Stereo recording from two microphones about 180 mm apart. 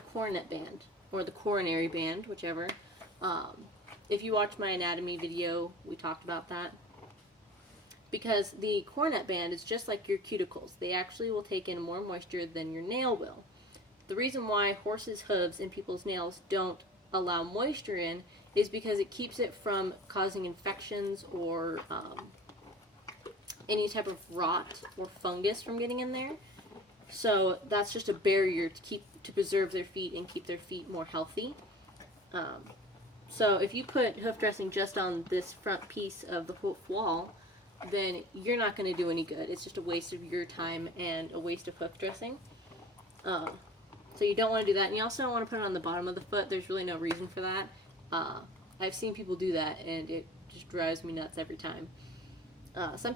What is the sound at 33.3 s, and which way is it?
A woman's voice, 20° right (ahead or behind).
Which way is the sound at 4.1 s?
25° right (ahead or behind).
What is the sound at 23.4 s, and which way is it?
Speech, 20° right (ahead or behind).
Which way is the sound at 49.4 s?
25° right (ahead or behind).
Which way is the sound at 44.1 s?
20° right (ahead or behind).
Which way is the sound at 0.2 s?
20° right (ahead or behind).